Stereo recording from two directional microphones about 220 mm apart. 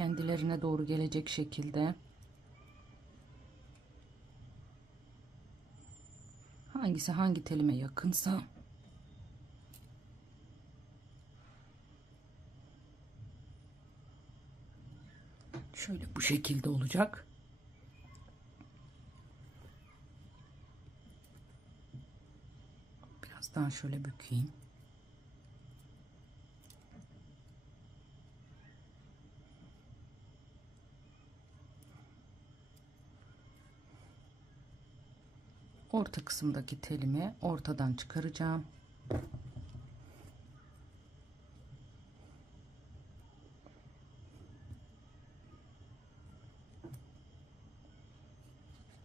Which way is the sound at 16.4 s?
5° right (ahead or behind).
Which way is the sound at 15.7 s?
10° right (ahead or behind).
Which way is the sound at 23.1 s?
15° right (ahead or behind).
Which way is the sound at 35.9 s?
15° right (ahead or behind).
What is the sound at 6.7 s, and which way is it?
Speech, 25° right (ahead or behind).